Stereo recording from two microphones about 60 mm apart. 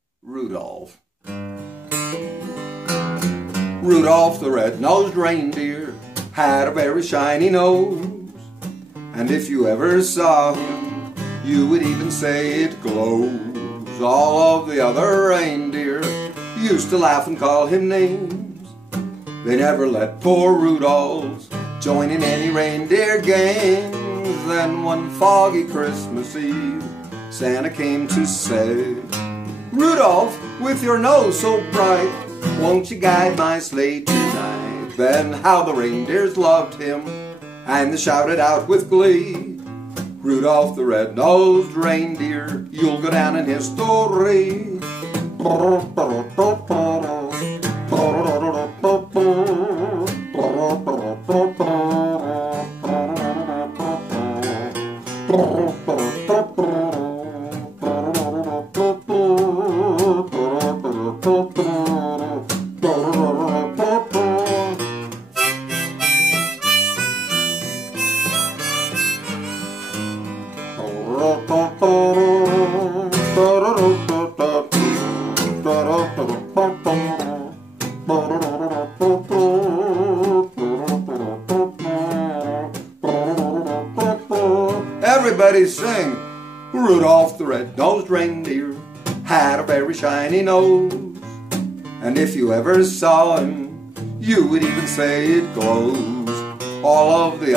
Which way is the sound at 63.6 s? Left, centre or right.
Centre.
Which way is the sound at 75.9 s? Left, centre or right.
Centre.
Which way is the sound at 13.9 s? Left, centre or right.
Centre.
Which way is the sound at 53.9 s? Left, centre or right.
Right.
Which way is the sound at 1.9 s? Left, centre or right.
Right.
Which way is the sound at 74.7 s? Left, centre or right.
Right.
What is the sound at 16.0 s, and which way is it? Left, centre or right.
Music, right.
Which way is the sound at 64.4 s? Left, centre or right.
Right.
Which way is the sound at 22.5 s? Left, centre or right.
Centre.